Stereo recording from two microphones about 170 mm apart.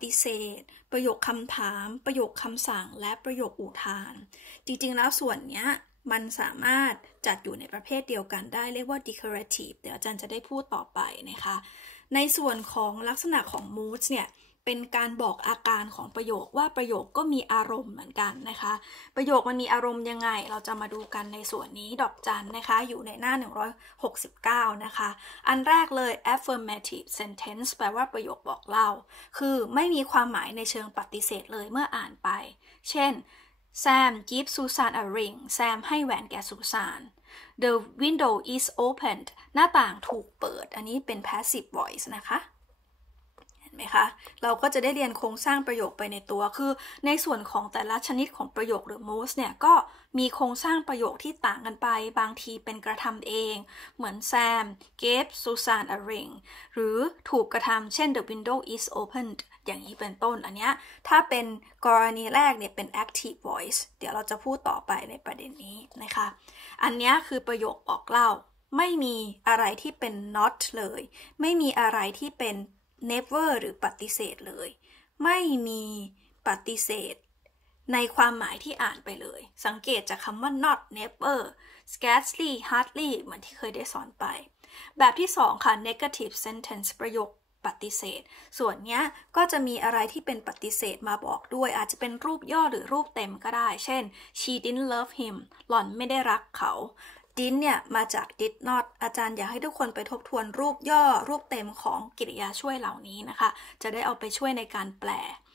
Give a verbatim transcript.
ฏิเสธประโยคคำถามประโยคคำสั่งและประโยคอุทานจริงๆแล้วส่วนเนี้ยมันสามารถจัดอยู่ในประเภทเดียวกันได้เรียกว่า declarative เดี๋ยวอาจารย์จะได้พูดต่อไปนะคะในส่วนของลักษณะของ moods เนี่ยเป็นการบอกอาการของประโยคว่าประโยคก็มีอารมณ์เหมือนกันนะคะประโยคมันมีอารมณ์ยังไงเราจะมาดูกันในส่วนนี้ดอกจันนะคะอยู่ในหน้าหนึ่งร้อยหกสิบเก้านะคะอันแรกเลย affirmative sentence แปลว่าประโยคบอกเล่าคือไม่มีความหมายในเชิงปฏิเสธเลยเมื่ออ่านไปเช่น Sam give Susan a ring Sam ให้แหวนแก่ซูซาน The window is opened หน้าต่างถูกเปิดอันนี้เป็น passive voice นะคะไหมคะเราก็จะได้เรียนโครงสร้างประโยคไปในตัวคือในส่วนของแต่ละชนิดของประโยคหรือ moods เนี่ยก็มีโครงสร้างประโยคที่ต่างกันไปบางทีเป็นกระทำเองเหมือน Sam gave Susan a ring หรือถูกกระทำเช่น the window is opened อย่างนี้เป็นต้นอันเนี้ยถ้าเป็นกรณีแรกเนี่ยเป็น active voice เดี๋ยวเราจะพูดต่อไปในประเด็นนี้นะคะอันนี้คือประโยคบอกเล่าไม่มีอะไรที่เป็น not เลยไม่มีอะไรที่เป็นnever หรือปฏิเสธเลยไม่มีปฏิเสธในความหมายที่อ่านไปเลยสังเกตจากคำว่า not never scarcely hardly เหมือนที่เคยได้สอนไปแบบที่สองค่ะ negative sentence ประโยคปฏิเสธส่วนนี้ก็จะมีอะไรที่เป็นปฏิเสธมาบอกด้วยอาจจะเป็นรูปย่อหรือรูปเต็มก็ได้เช่น she didn't love him หล่อนไม่ได้รักเขาdid เนี่ยมาจาก did not อาจารย์อยากให้ทุกคนไปทบทวนรูปย่อรูปเต็มของกริยาช่วยเหล่านี้นะคะจะได้เอาไปช่วยในการแปล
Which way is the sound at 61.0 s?
50° left (ahead or behind).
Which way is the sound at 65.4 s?
45° left (ahead or behind).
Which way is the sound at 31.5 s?
Centre (ahead or behind).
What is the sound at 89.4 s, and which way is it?
Speech, 50° left (ahead or behind).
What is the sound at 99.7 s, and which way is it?
A woman's voice, centre (ahead or behind).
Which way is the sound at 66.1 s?
Centre (ahead or behind).